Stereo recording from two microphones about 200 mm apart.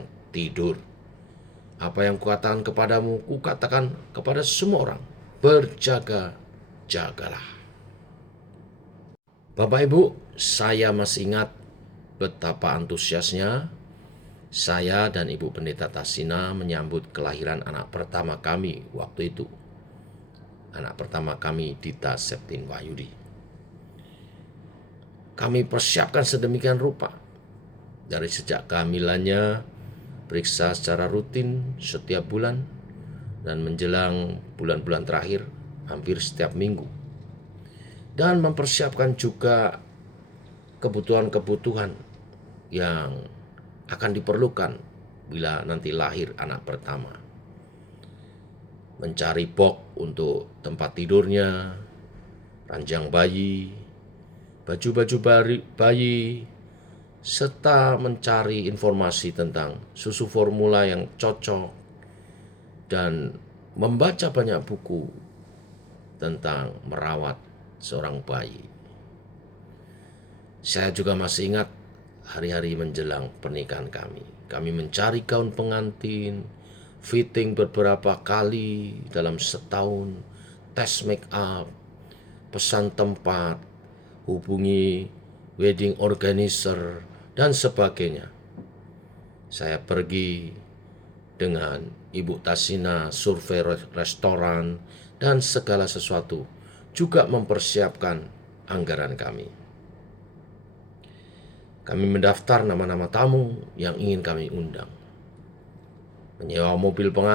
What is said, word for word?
tidur. Apa yang kukatakan kepadamu, kukatakan kepada semua orang, berjaga-jagalah. Bapak Ibu, saya masih ingat betapa antusiasnya saya dan Ibu Pendeta Tasina menyambut kelahiran anak pertama kami waktu itu. Anak pertama kami, Dita Septin Wahyudi. Kami persiapkan sedemikian rupa. Dari sejak kehamilannya, periksa secara rutin setiap bulan, dan menjelang bulan-bulan terakhir, hampir setiap minggu. Dan mempersiapkan juga kebutuhan-kebutuhan yang akan diperlukan bila nanti lahir anak pertama. Mencari box untuk tempat tidurnya, ranjang bayi, baju-baju bayi, serta mencari informasi tentang susu formula yang cocok dan membaca banyak buku tentang merawat seorang bayi. Saya juga masih ingat hari-hari menjelang pernikahan kami. Kami mencari gaun pengantin, fitting beberapa kali dalam setahun, tes make up, pesan tempat, hubungi wedding organizer, dan sebagainya. Saya pergi dengan Ibu Tasina, survei restoran, dan segala sesuatu, juga mempersiapkan anggaran kami. Kami mendaftar nama-nama tamu yang ingin kami undang. Menyewa mobil pengantin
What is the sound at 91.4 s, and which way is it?
Speech, 50° right (ahead or behind).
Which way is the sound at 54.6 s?
90° right.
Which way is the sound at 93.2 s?
90° right.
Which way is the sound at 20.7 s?
90° right.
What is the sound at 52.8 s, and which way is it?
Speech, 50° right (ahead or behind).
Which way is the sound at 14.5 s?
90° right.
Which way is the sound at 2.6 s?
50° right (ahead or behind).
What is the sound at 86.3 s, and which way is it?
A man's voice, 50° right (ahead or behind).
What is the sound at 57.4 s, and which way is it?
Speech, 90° right.